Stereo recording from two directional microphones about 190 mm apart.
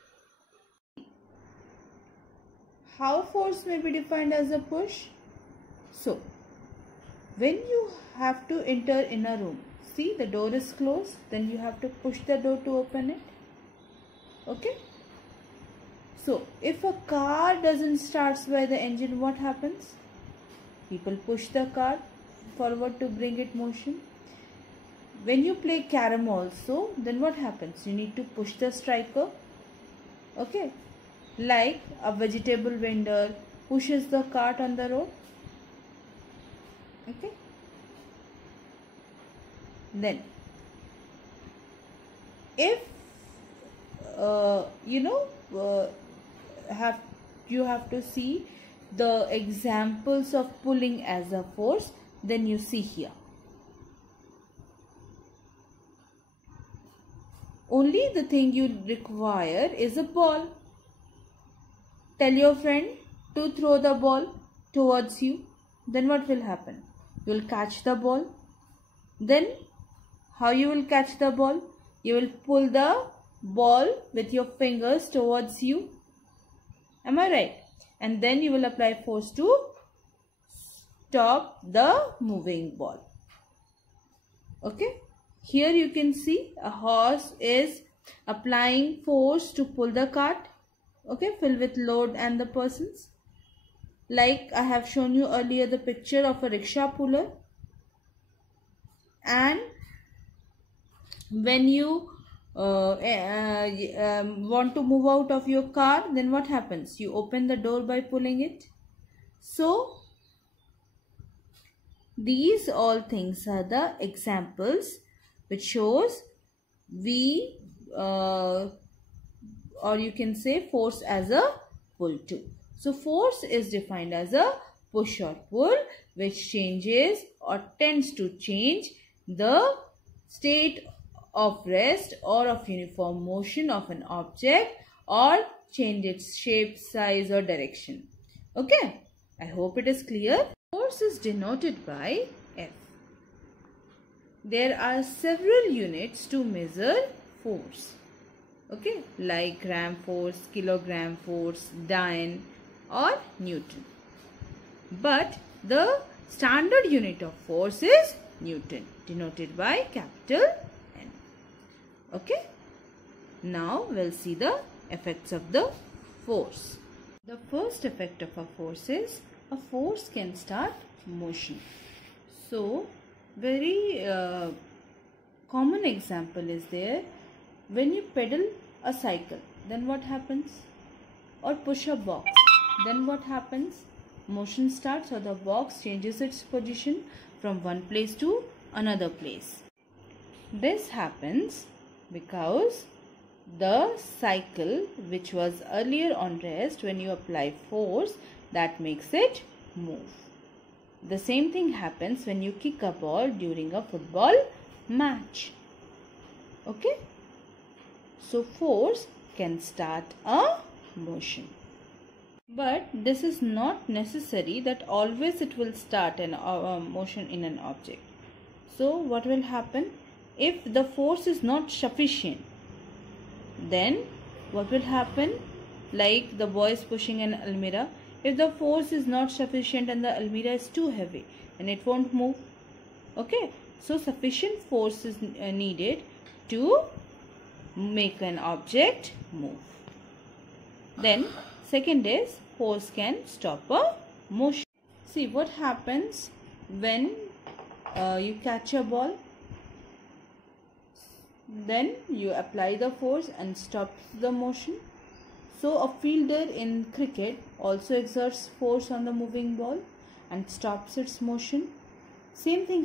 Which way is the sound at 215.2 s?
20° left (ahead or behind).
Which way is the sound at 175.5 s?
15° left (ahead or behind).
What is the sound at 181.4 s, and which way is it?
Speech, 15° left (ahead or behind).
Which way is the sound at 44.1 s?
15° left (ahead or behind).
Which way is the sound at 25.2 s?
15° left (ahead or behind).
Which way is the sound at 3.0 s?
15° left (ahead or behind).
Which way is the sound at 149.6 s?
5° left (ahead or behind).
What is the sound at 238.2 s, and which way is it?
A woman's voice, 10° left (ahead or behind).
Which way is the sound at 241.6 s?
10° left (ahead or behind).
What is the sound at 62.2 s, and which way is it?
A woman's voice, 15° left (ahead or behind).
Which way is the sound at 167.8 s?
5° left (ahead or behind).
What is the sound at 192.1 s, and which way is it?
A woman's voice, 5° left (ahead or behind).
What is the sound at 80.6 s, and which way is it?
A woman's voice, 10° left (ahead or behind).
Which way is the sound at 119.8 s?
20° left (ahead or behind).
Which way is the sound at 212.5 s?
20° left (ahead or behind).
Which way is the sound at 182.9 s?
20° left (ahead or behind).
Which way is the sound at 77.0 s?
5° left (ahead or behind).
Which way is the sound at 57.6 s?
15° left (ahead or behind).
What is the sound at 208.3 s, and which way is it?
A woman's voice, 5° left (ahead or behind).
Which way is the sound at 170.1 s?
15° left (ahead or behind).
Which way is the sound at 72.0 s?
15° left (ahead or behind).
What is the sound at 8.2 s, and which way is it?
A woman's voice, 15° left (ahead or behind).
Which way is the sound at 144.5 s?
15° left (ahead or behind).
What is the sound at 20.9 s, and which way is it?
A woman's voice, 15° left (ahead or behind).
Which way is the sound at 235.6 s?
55° left (ahead or behind).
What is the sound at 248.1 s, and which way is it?
A woman's voice, 20° left (ahead or behind).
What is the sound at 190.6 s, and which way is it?
Speech, 5° left (ahead or behind).